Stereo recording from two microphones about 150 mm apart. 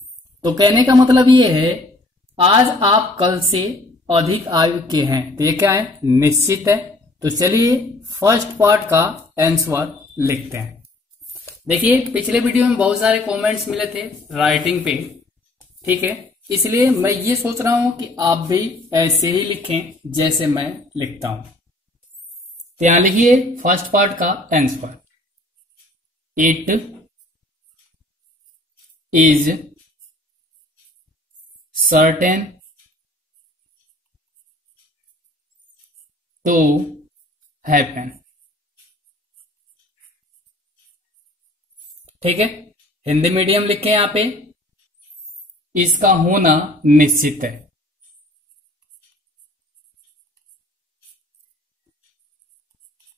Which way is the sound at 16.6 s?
20° right (ahead or behind).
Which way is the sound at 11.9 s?
10° right (ahead or behind).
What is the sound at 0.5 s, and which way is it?
A woman's voice, 30° right (ahead or behind).